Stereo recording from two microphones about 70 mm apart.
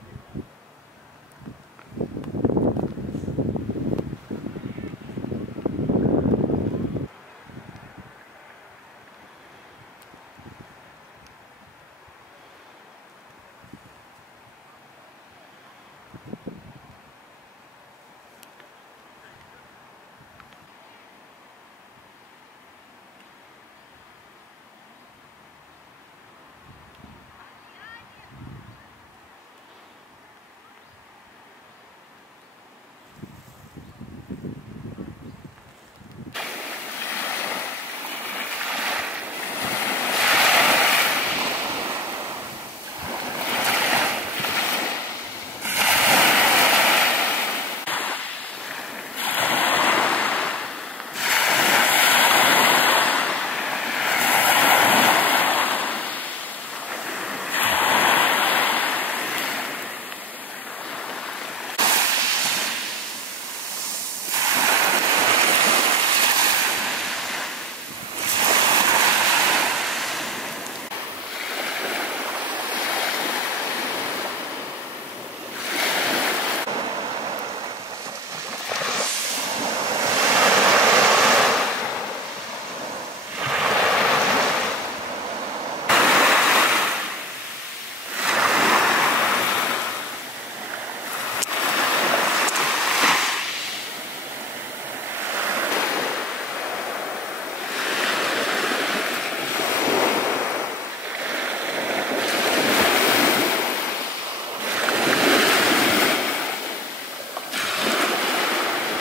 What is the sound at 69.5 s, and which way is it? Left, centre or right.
Waves, centre.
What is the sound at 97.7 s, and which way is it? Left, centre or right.
Waves, centre.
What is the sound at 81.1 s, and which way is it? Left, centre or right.
Waves, centre.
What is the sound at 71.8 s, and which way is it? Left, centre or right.
Stream, centre.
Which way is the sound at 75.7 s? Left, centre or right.
Centre.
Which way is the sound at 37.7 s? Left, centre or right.
Right.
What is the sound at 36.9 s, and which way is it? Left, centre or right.
Waves, left.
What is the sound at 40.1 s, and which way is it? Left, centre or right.
Waves, centre.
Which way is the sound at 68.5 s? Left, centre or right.
Right.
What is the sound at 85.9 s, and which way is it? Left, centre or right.
Waves, centre.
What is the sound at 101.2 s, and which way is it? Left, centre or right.
Waves, centre.